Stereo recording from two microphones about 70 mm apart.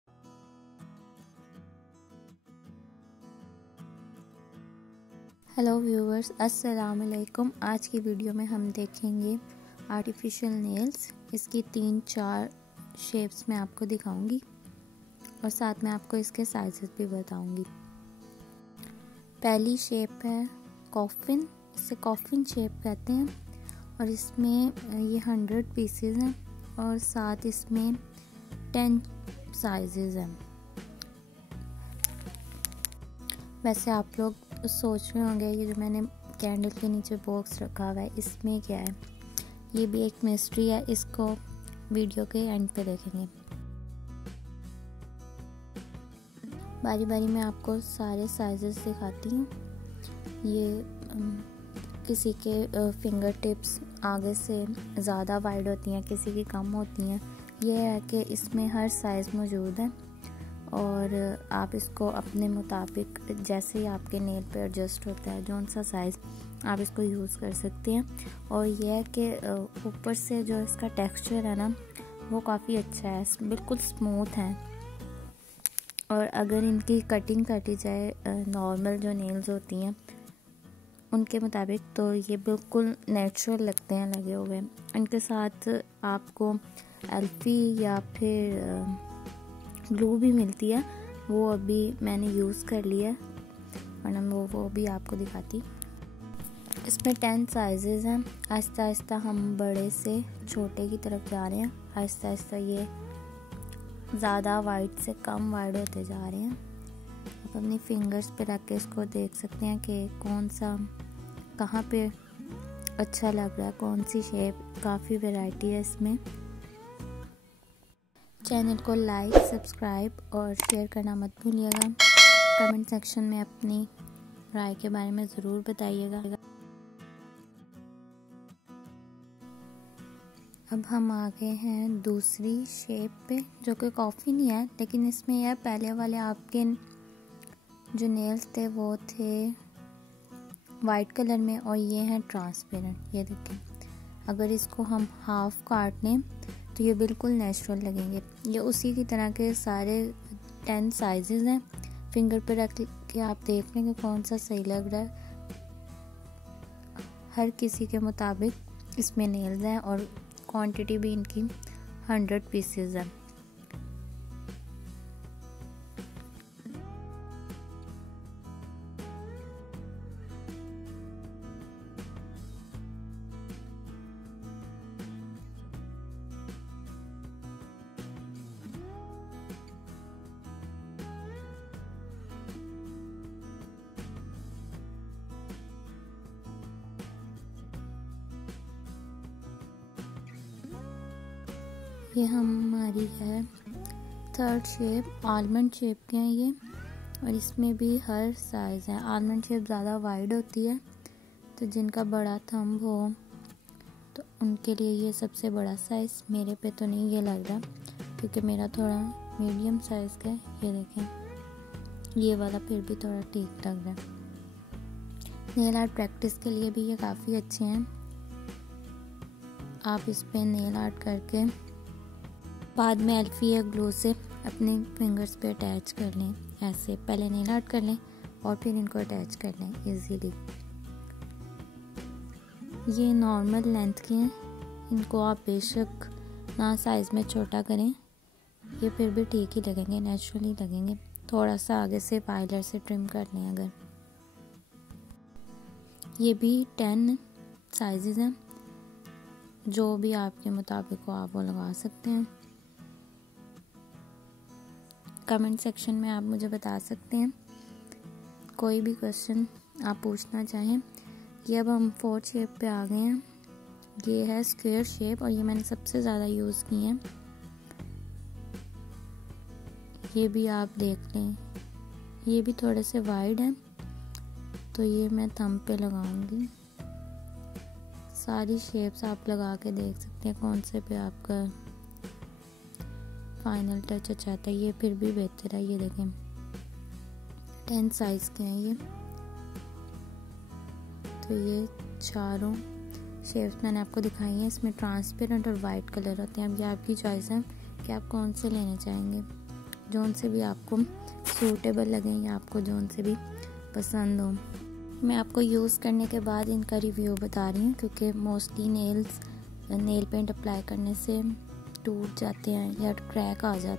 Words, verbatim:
Hello viewers, अस्सलाम वालेकुम। आज की वीडियो में हम देखेंगे आर्टिफिशियल नेल्स। इसकी तीन चार शेप्स में आपको दिखाऊंगी और साथ में आपको इसके साइजेस भी बताऊंगी। पहली शेप है कॉफिन, इसे कॉफिन शेप कहते हैं और इसमें ये हंड्रेड पीसेस हैं और साथ इसमें टेन साइजेस हैं। वैसे आप लोग सोच रहे होंगे ये जो मैंने कैंडल के नीचे बॉक्स रखा हुआ है इसमें क्या है, ये भी एक मिस्ट्री है, इसको वीडियो के एंड पे देखेंगे। बारी बारी में आपको सारे साइजेस दिखाती हूँ। ये किसी के फिंगर टिप्स आगे से ज़्यादा वाइड होती हैं, किसी की कम होती हैं। ये है कि इसमें हर साइज़ मौजूद है और आप इसको अपने मुताबिक जैसे ही आपके नेल पे एडजस्ट होता है जौन सा साइज़ आप इसको यूज़ कर सकते हैं। और यह है कि ऊपर से जो इसका टेक्सचर है ना वो काफ़ी अच्छा है, बिल्कुल स्मूथ है। और अगर इनकी कटिंग काटी जाए नॉर्मल जो नेल्स होती हैं उनके मुताबिक तो ये बिल्कुल नेचुरल लगते हैं लगे हुए। इनके साथ आपको एल्फी या फिर ग्लू भी मिलती है, वो अभी मैंने यूज़ कर लिया है वरना वो वो भी आपको दिखाती। इसमें टेन साइजेस हैं। आहिस्ता आहिस्ता हम बड़े से छोटे की तरफ जा रहे हैं। आहिस्ता आहिस्ता ये ज़्यादा वाइड से कम वाइड होते जा रहे हैं। आप अपनी फिंगर्स पे रख के इसको देख सकते हैं कि कौन सा कहाँ पे अच्छा लग रहा है, कौन सी शेप। काफ़ी वैरायटी है इसमें। चैनल को लाइक, सब्सक्राइब और शेयर करना मत भूलिएगा। कमेंट सेक्शन में अपनी राय के बारे में ज़रूर बताइएगा। अब हम आ गए हैं दूसरी शेप पे जो कि कॉफ़ी नहीं है, लेकिन इसमें यह पहले वाले आपके जो नेल्स थे वो थे वाइट कलर में और ये हैं ट्रांसपेरेंट। ये देखें, अगर इसको हम हाफ काट लें तो ये बिल्कुल नेचुरल लगेंगे। ये उसी की तरह के सारे टेन साइजेस हैं। फिंगर पे रख के आप देख लेंगे कौन सा सही लग रहा है। हर किसी के मुताबिक इसमें नेल्स हैं और क्वांटिटी भी इनकी हंड्रेड पीसेस है। ये हमारी है थर्ड शेप, आलमंड शेप के हैं ये, और इसमें भी हर साइज़ है। आलमंड शेप ज़्यादा वाइड होती है, तो जिनका बड़ा थंब हो तो उनके लिए ये सबसे बड़ा साइज़। मेरे पे तो नहीं ये लग रहा क्योंकि मेरा थोड़ा मीडियम साइज़ का है। ये देखें, ये वाला फिर भी थोड़ा ठीक लग रहा है। नेल आर्ट प्रैक्टिस के लिए भी ये काफ़ी अच्छे हैं। आप इस पे नेल आर्ट करके बाद में एल्फी या ग्लू से अपने फिंगर्स पे अटैच कर लें। ऐसे पहले नेल आर्ट कर लें और फिर इनको अटैच कर लें इजीली। ये नॉर्मल लेंथ के हैं, इनको आप बेशक ना साइज़ में छोटा करें, ये फिर भी ठीक ही लगेंगे, नेचुरली लगेंगे। थोड़ा सा आगे से पाइलर से ट्रिम कर लें अगर। ये भी टेन साइज़ हैं, जो भी आपके मुताबिक हो आप वो लगा सकते हैं। कमेंट सेक्शन में आप मुझे बता सकते हैं कोई भी क्वेश्चन आप पूछना चाहें। ये अब हम फोर्थ शेप पे आ गए हैं। ये है स्क्वायर शेप और ये मैंने सबसे ज़्यादा यूज़ की है। ये भी आप देख लें, ये भी थोड़े से वाइड है, तो ये मैं थंब पे लगाऊंगी। सारी शेप्स आप लगा के देख सकते हैं कौन से पे आपका फाइनल टच अच्छा आता है। ये फिर भी बेहतर है। ये देखें, टेन साइज़ के हैं ये। तो ये चारों शेप्स मैंने आपको दिखाई हैं। इसमें ट्रांसपेरेंट और वाइट कलर होते हैं। अब ये आपकी चॉइस है कि आप कौन से लेने चाहेंगे। जोन से भी आपको सूटेबल लगें या आपको जोन से भी पसंद हो। मैं आपको यूज़ करने के बाद इनका रिव्यू बता रही हूँ, क्योंकि mostly nails nail paint apply करने से टूट जाते हैं या क्रैक आ जाते हैं।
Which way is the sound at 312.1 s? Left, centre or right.
Left.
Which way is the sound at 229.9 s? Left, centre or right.
Left.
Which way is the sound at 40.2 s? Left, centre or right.
Left.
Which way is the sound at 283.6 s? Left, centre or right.
Left.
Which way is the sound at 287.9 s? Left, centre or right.
Left.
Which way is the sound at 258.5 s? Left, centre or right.
Left.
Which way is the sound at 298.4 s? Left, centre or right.
Left.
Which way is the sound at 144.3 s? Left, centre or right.
Left.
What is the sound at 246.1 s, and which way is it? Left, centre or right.
Speech, left.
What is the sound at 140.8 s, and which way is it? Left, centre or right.
A child's voice, left.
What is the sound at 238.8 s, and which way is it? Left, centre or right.
A woman's voice, left.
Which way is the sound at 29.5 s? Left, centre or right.
Left.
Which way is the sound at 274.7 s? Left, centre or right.
Left.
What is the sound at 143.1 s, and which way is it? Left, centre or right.
Speech, left.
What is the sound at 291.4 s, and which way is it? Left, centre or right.
Speech, left.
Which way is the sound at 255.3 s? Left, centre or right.
Left.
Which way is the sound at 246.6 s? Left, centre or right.
Left.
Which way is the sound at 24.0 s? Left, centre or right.
Left.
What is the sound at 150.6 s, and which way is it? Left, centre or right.
A woman's voice, left.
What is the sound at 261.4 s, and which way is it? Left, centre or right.
A woman's voice, left.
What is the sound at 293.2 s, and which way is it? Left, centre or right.
A woman's voice, left.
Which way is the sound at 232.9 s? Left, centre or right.
Left.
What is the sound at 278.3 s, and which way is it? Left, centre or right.
A woman's voice, left.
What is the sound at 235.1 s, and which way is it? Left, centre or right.
A woman's voice, left.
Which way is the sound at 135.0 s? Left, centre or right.
Left.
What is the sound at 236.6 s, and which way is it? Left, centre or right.
Speech, left.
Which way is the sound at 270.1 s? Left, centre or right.
Left.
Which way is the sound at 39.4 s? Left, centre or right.
Left.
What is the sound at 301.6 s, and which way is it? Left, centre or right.
A woman's voice, left.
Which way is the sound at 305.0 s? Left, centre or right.
Left.